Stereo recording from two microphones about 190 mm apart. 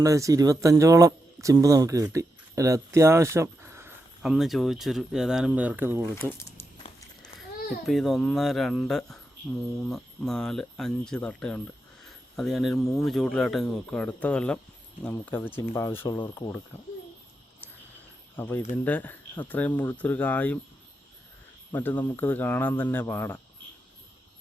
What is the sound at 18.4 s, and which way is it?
Speech, 10° left (ahead or behind).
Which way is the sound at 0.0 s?
15° right (ahead or behind).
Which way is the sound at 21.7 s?
10° left (ahead or behind).